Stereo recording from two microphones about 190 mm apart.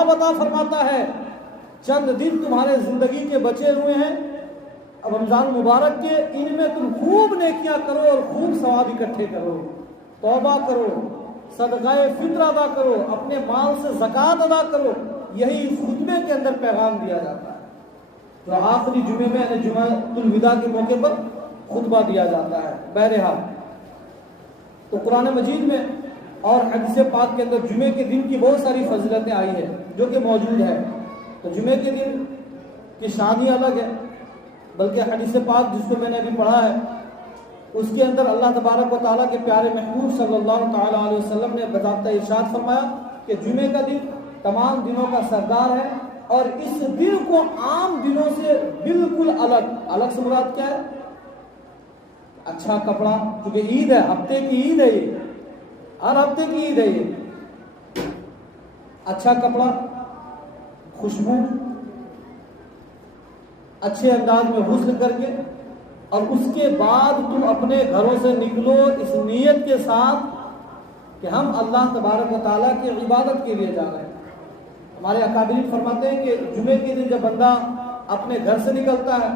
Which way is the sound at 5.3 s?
25° left (ahead or behind).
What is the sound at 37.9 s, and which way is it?
A man's voice, 20° left (ahead or behind).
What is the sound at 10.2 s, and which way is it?
A man's voice, 20° left (ahead or behind).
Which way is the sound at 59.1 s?
20° left (ahead or behind).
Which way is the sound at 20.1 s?
20° left (ahead or behind).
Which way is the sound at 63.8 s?
20° left (ahead or behind).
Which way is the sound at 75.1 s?
20° left (ahead or behind).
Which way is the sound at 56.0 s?
20° left (ahead or behind).